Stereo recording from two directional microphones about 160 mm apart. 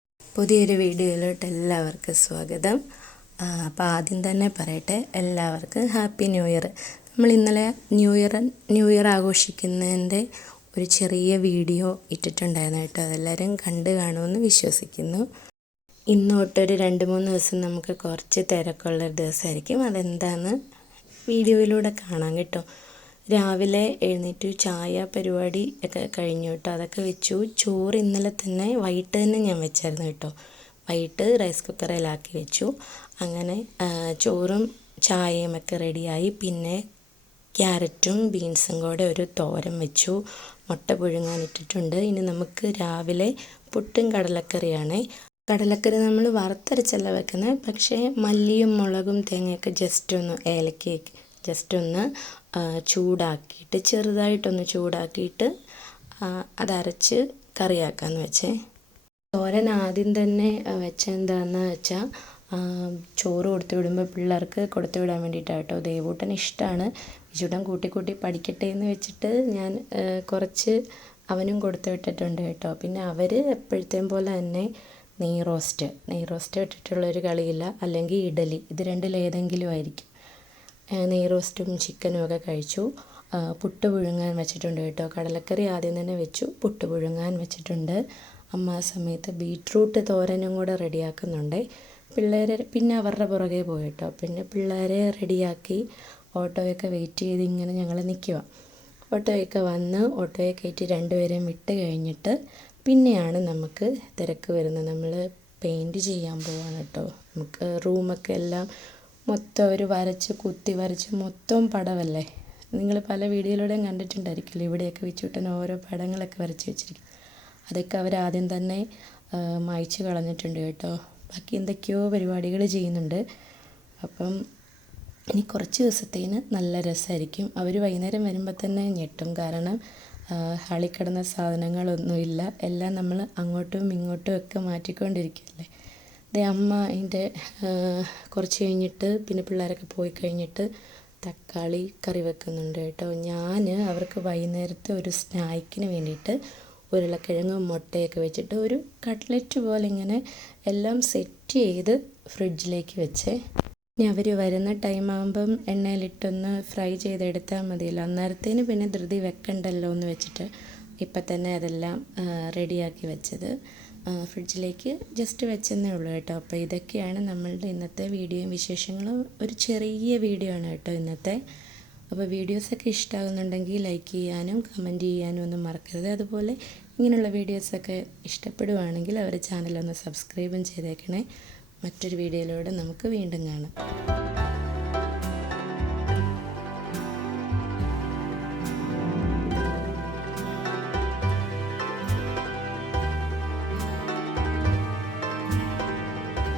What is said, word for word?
പുതിയൊരു വീഡിയോയിലോട്ട് എല്ലാവർക്കും സ്വാഗതം. അപ്പോൾ ആദ്യം തന്നെ പറയട്ടെ, എല്ലാവർക്കും ഹാപ്പി ന്യൂ ഇയർ. നമ്മൾ ഇന്നലെ ന്യൂ ഇയർ ന്യൂ ഇയർ ആഘോഷിക്കുന്നതിൻ്റെ ഒരു ചെറിയ വീഡിയോ ഇട്ടിട്ടുണ്ടായിരുന്നു കേട്ടോ. അതെല്ലാവരും കണ്ടു കാണുമെന്ന് വിശ്വസിക്കുന്നു. ഇന്ന് തൊട്ടൊരു രണ്ട് മൂന്ന് ദിവസം നമുക്ക് കുറച്ച് തിരക്കുള്ള ദിവസമായിരിക്കും. അതെന്താണെന്ന് വീഡിയോയിലൂടെ കാണാം കേട്ടോ. രാവിലെ എഴുന്നേറ്റ് ചായ പരിപാടി ഒക്കെ കഴിഞ്ഞു കേട്ടോ. അതൊക്കെ വെച്ചു. ചോറ് ഇന്നലെ തന്നെ വൈകിട്ട് തന്നെ ഞാൻ വെച്ചായിരുന്നു കേട്ടോ. വൈകിട്ട് റൈസ് കുക്കറിലാക്കി വെച്ചു. അങ്ങനെ ചോറും ചായയും ഒക്കെ റെഡിയായി. പിന്നെ ക്യാരറ്റും ബീൻസും കൂടെ ഒരു തോരൻ വെച്ചു. മുട്ട പുഴുങ്ങാനിട്ടിട്ടുണ്ട്. ഇനി നമുക്ക് രാവിലെ പുട്ടും കടലക്കറിയാണ്. കടലക്കറി നമ്മൾ വറുത്തരച്ചല്ല വെക്കുന്നത്, പക്ഷേ മല്ലിയും മുളകും തേങ്ങയൊക്കെ ജസ്റ്റ് ഒന്ന് ഏലക്കയൊക്കെ ജസ്റ്റ് ഒന്ന് ചൂടാക്കിയിട്ട് ചെറുതായിട്ടൊന്ന് ചൂടാക്കിയിട്ട് അതരച്ച് കറിയാക്കാമെന്ന് വെച്ചേ. തോരൻ ആദ്യം തന്നെ വെച്ചെന്താണെന്ന് വെച്ചാൽ ചോറ് കൊടുത്തു വിടുമ്പോൾ പിള്ളേർക്ക് കൊടുത്തു വിടാൻ വേണ്ടിയിട്ടാണ് കേട്ടോ. ദേവൂട്ടന് ഇഷ്ടമാണ്. വിജുട്ടൻ കൂട്ടി കൂട്ടി പഠിക്കട്ടെ എന്ന് വെച്ചിട്ട് ഞാൻ കുറച്ച് അവനും കൊടുത്തു വിട്ടിട്ടുണ്ട് കേട്ടോ. പിന്നെ അവർ എപ്പോഴത്തേം പോലെ തന്നെ നെയ് റോസ്റ്റ് നെയ് റോസ്റ്റ് ഇട്ടിട്ടുള്ളൊരു കളിയില്ല, അല്ലെങ്കിൽ ഇഡലി, ഇത് രണ്ടിലേതെങ്കിലും ആയിരിക്കും. നെയ് റോസ്റ്റും ചിക്കനും ഒക്കെ കഴിച്ചു. പുട്ട് പുഴുങ്ങാൻ വെച്ചിട്ടുണ്ട് കേട്ടോ. കടലക്കറി ആദ്യം തന്നെ വെച്ചു, പുട്ട് പുഴുങ്ങാൻ വെച്ചിട്ടുണ്ട്. അമ്മ ആ സമയത്ത് ബീട്രൂട്ട് തോരനും കൂടെ റെഡിയാക്കുന്നുണ്ട്. പിള്ളേരെ പിന്നെ അവരുടെ പുറകെ പോയി കേട്ടോ. പിന്നെ പിള്ളേരെ റെഡിയാക്കി ഓട്ടോയൊക്കെ വെയിറ്റ് ചെയ്ത് ഇങ്ങനെ ഞങ്ങൾ നിൽക്കുക. ഓട്ടോയൊക്കെ വന്ന് ഓട്ടോയെ കയറ്റി രണ്ടുപേരെയും വിട്ട് കഴിഞ്ഞിട്ട് പിന്നെയാണ് നമുക്ക് തിരക്ക് വരുന്നത്. നമ്മൾ പെയിൻറ്റ് ചെയ്യാൻ പോവാണ് കേട്ടോ. നമുക്ക് റൂമൊക്കെ എല്ലാം മൊത്തം ഒരു വരച്ച് കുത്തി വരച്ച് മൊത്തം പടമല്ലേ. നിങ്ങൾ പല വീഡിയോയിലൂടെയും കണ്ടിട്ടുണ്ടായിരിക്കില്ല. ഇവിടെയൊക്കെ വെച്ചിട്ട് ഓരോ പടങ്ങളൊക്കെ വരച്ച് വെച്ചിരിക്കും. അതൊക്കെ അവർ ആദ്യം തന്നെ മായ്ച്ച് കളഞ്ഞിട്ടുണ്ട് കേട്ടോ. ബാക്കി എന്തൊക്കെയോ പരിപാടികൾ ചെയ്യുന്നുണ്ട്. അപ്പം ഇനി കുറച്ച് ദിവസത്തേന് നല്ല രസമായിരിക്കും. അവർ വൈകുന്നേരം വരുമ്പോൾ തന്നെ ഞെട്ടും. കാരണം ഹാളിൽ കിടന്ന സാധനങ്ങളൊന്നുമില്ല. എല്ലാം നമ്മൾ അങ്ങോട്ടും ഇങ്ങോട്ടും ഒക്കെ മാറ്റിക്കൊണ്ടിരിക്കുകയല്ലേ. അതേ അമ്മ അതിൻ്റെ കുറച്ച് കഴിഞ്ഞിട്ട് പിന്നെ പിള്ളേരൊക്കെ പോയി കഴിഞ്ഞിട്ട് തക്കാളി കറി വെക്കുന്നുണ്ട് കേട്ടോ. ഞാൻ അവർക്ക് വൈകുന്നേരത്തെ ഒരു സ്നാക്കിന് വേണ്ടിയിട്ട് ഉരുളക്കിഴങ്ങും മുട്ടയൊക്കെ വെച്ചിട്ട് ഒരു കട്ട്ലറ്റ് പോലെ ഇങ്ങനെ എല്ലാം സെറ്റ് ചെയ്ത് ഫ്രിഡ്ജിലേക്ക് വെച്ചേ. ഇനി അവർ വരുന്ന ടൈം ആകുമ്പം എണ്ണയിലിട്ടൊന്ന് ഫ്രൈ ചെയ്തെടുത്താൽ മതിയല്ലോ. അന്നേരത്തേന് പിന്നെ ധൃതി വെക്കണ്ടല്ലോ എന്ന് വെച്ചിട്ട് ഇപ്പം തന്നെ അതെല്ലാം റെഡിയാക്കി വെച്ചത് ഫ്രിഡ്ജിലേക്ക് ജസ്റ്റ് വെച്ചെന്നേ ഉള്ളൂ കേട്ടോ. അപ്പോൾ ഇതൊക്കെയാണ് നമ്മളുടെ ഇന്നത്തെ വീഡിയോയും വിശേഷങ്ങളും. ഒരു ചെറിയ വീഡിയോ ആണ് കേട്ടോ ഇന്നത്തെ. അപ്പോൾ വീഡിയോസൊക്കെ ഇഷ്ടമാകുന്നുണ്ടെങ്കിൽ ലൈക്ക് ചെയ്യാനും കമൻറ്റ് ചെയ്യാനും ഒന്നും മറക്കരുത്. അതുപോലെ ഇങ്ങനെയുള്ള വീഡിയോസൊക്കെ ഇഷ്ടപ്പെടുവാണെങ്കിൽ അവരുടെ ചാനലൊന്ന് സബ്സ്ക്രൈബും ചെയ്തേക്കണേ. മറ്റൊരു വീഡിയോയിലൂടെ നമുക്ക് വീണ്ടും കാണാം.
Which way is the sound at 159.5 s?
35° right (ahead or behind).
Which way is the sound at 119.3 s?
30° right (ahead or behind).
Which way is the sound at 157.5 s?
25° right (ahead or behind).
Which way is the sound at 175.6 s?
35° right (ahead or behind).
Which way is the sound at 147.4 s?
25° right (ahead or behind).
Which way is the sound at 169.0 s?
40° right (ahead or behind).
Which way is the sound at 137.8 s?
35° right (ahead or behind).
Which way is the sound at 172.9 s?
25° right (ahead or behind).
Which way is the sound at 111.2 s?
35° right (ahead or behind).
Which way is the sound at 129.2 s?
30° right (ahead or behind).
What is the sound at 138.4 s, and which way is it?
Speech, 5° right (ahead or behind).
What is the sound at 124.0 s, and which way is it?
Speech, 20° right (ahead or behind).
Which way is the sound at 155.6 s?
Centre (ahead or behind).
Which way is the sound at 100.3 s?
Centre (ahead or behind).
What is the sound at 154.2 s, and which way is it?
A woman's voice, centre (ahead or behind).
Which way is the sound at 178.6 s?
30° right (ahead or behind).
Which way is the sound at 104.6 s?
25° right (ahead or behind).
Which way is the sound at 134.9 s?
15° right (ahead or behind).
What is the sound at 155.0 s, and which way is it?
A woman's voice, 20° right (ahead or behind).